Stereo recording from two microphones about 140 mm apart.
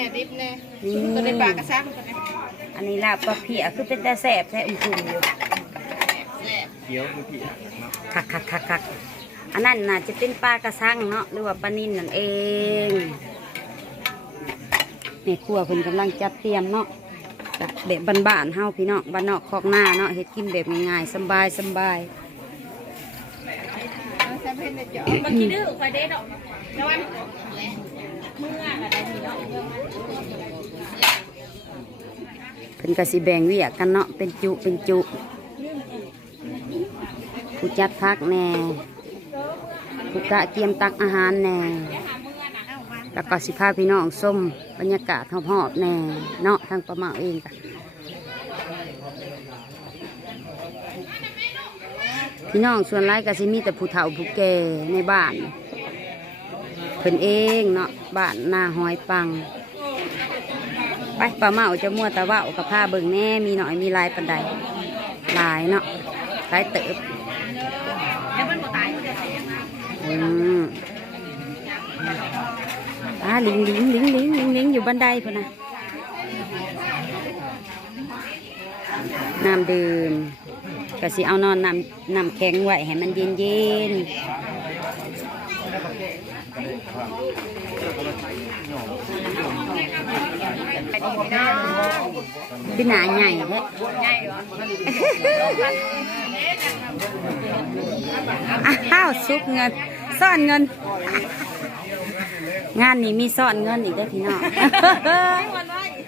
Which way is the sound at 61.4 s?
25° right (ahead or behind).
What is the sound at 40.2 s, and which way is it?
A woman's voice, 20° right (ahead or behind).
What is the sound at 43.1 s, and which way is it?
Speech, 5° right (ahead or behind).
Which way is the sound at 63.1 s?
35° right (ahead or behind).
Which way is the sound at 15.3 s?
40° right (ahead or behind).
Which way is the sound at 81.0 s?
30° right (ahead or behind).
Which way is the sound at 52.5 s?
25° right (ahead or behind).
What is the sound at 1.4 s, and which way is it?
A woman's voice, 90° right.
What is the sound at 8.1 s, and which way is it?
A woman's voice, 10° right (ahead or behind).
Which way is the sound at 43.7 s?
15° right (ahead or behind).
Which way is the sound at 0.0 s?
60° right (ahead or behind).